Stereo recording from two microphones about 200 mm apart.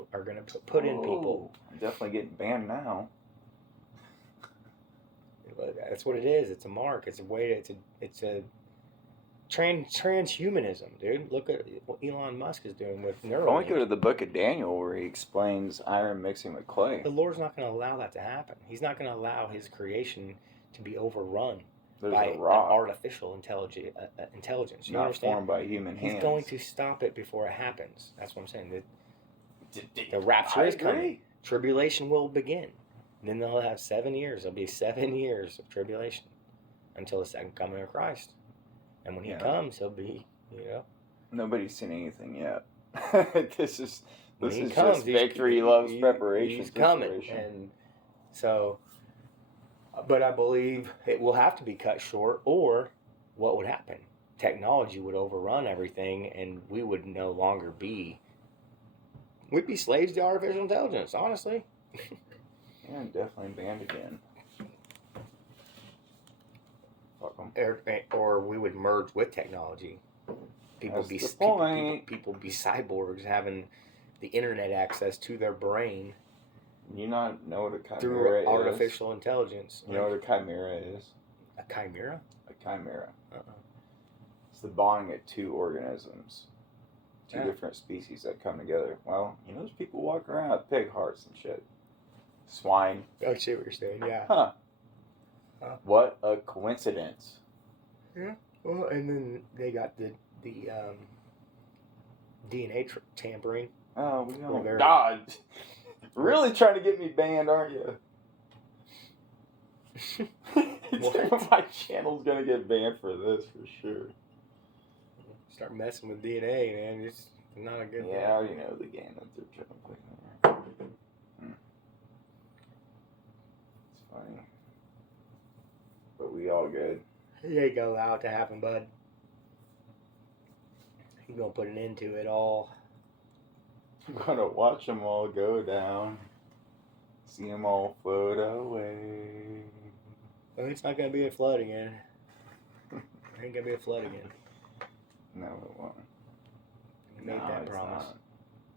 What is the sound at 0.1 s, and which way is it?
Speech, 50° right (ahead or behind).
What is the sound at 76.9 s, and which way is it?
Speech, 20° right (ahead or behind).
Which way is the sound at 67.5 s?
50° right (ahead or behind).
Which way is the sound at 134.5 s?
25° right (ahead or behind).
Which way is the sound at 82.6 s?
25° right (ahead or behind).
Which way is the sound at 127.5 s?
50° right (ahead or behind).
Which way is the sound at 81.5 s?
50° right (ahead or behind).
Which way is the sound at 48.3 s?
50° right (ahead or behind).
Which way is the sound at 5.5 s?
45° right (ahead or behind).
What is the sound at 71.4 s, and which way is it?
Speech, 20° right (ahead or behind).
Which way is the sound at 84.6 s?
25° right (ahead or behind).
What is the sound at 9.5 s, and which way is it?
Speech, 50° right (ahead or behind).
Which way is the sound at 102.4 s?
50° right (ahead or behind).